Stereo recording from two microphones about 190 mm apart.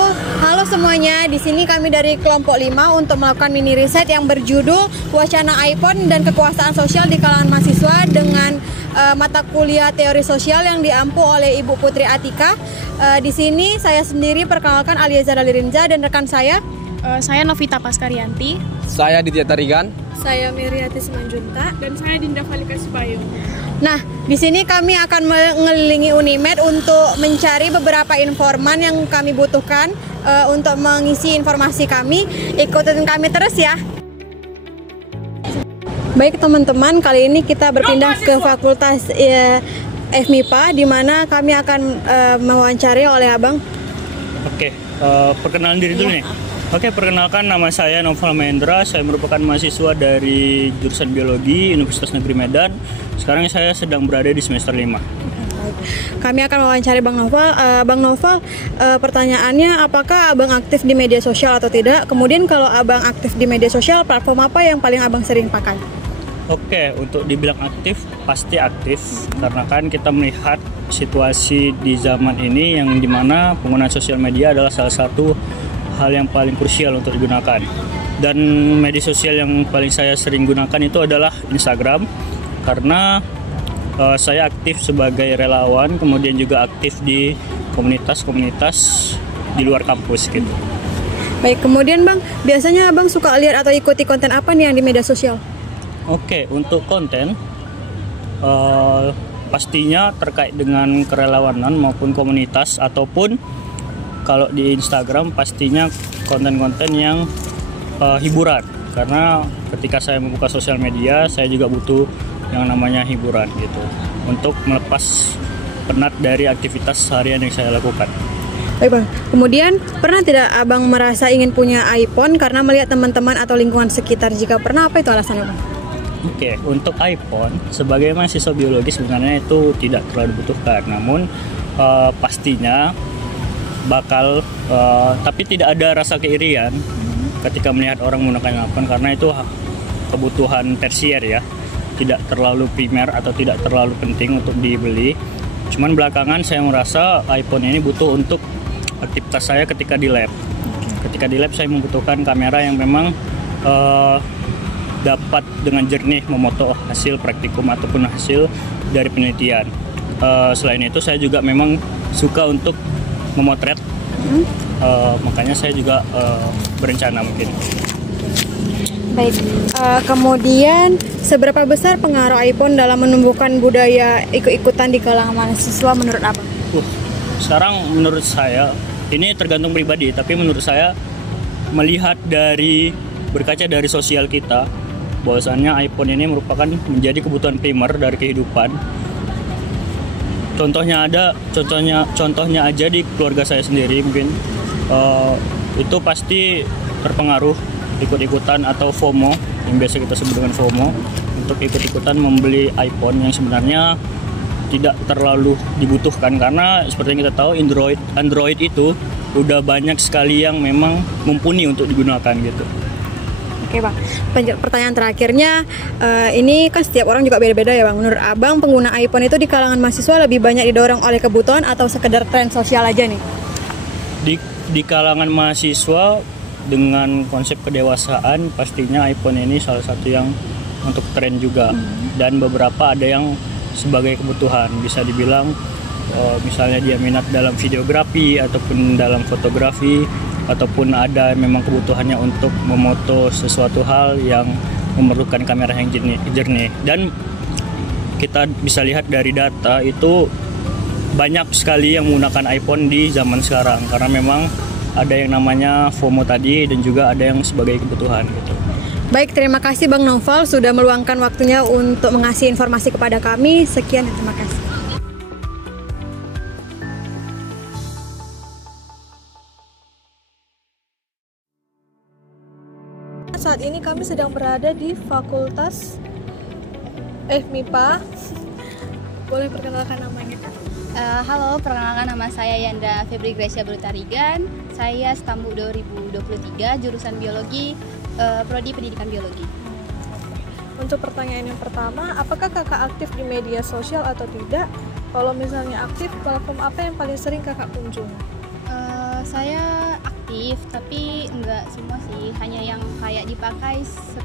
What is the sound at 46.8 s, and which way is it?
Speech, 65° right (ahead or behind).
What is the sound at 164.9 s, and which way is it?
Speech, 70° right (ahead or behind).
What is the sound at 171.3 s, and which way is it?
Speech, 45° right (ahead or behind).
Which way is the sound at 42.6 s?
90° right.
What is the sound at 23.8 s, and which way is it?
Speech, 55° right (ahead or behind).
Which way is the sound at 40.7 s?
90° right.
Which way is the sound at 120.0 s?
90° right.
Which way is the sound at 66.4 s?
65° right (ahead or behind).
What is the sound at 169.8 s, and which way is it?
Speech, 10° right (ahead or behind).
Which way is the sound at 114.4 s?
65° right (ahead or behind).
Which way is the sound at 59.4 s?
90° right.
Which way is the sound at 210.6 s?
60° right (ahead or behind).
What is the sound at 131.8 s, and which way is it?
Speech, 60° right (ahead or behind).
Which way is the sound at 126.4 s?
65° right (ahead or behind).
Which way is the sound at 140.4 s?
65° right (ahead or behind).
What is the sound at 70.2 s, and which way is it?
Speech, 65° right (ahead or behind).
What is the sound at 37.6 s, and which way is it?
Speech, 50° right (ahead or behind).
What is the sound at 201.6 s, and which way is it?
Speech, 70° right (ahead or behind).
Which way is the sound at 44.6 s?
65° right (ahead or behind).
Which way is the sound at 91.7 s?
55° right (ahead or behind).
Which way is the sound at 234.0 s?
65° right (ahead or behind).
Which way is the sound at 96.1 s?
65° right (ahead or behind).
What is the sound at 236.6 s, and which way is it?
Speech, 65° right (ahead or behind).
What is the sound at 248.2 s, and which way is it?
Speech, 65° right (ahead or behind).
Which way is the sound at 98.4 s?
65° right (ahead or behind).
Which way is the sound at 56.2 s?
55° right (ahead or behind).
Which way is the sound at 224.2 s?
65° right (ahead or behind).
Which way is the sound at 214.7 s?
50° right (ahead or behind).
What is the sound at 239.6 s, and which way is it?
Speech, 65° right (ahead or behind).